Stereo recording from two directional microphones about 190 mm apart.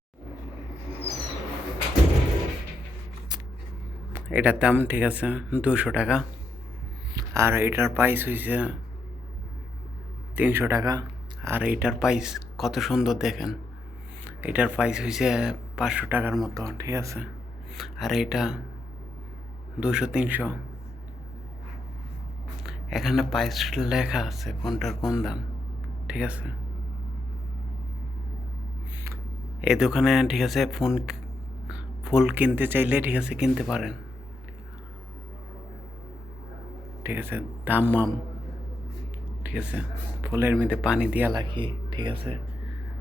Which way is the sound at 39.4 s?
5° right (ahead or behind).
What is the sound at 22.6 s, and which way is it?
Speech, centre (ahead or behind).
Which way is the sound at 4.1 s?
10° right (ahead or behind).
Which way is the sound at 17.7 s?
Centre (ahead or behind).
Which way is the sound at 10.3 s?
10° right (ahead or behind).